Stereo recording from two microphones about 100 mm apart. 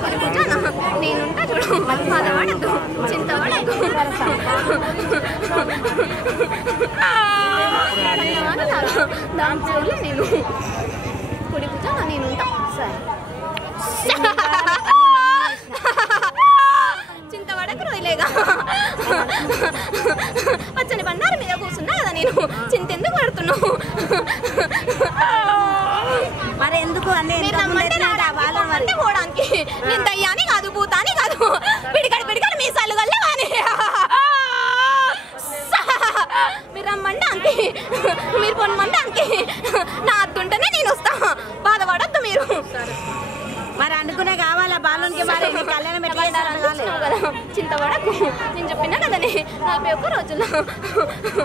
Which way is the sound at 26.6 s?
25° right (ahead or behind).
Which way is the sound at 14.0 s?
Centre (ahead or behind).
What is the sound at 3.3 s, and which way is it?
Chatter, 15° right (ahead or behind).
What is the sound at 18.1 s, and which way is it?
Snicker, centre (ahead or behind).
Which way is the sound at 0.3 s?
Centre (ahead or behind).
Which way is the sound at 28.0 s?
20° right (ahead or behind).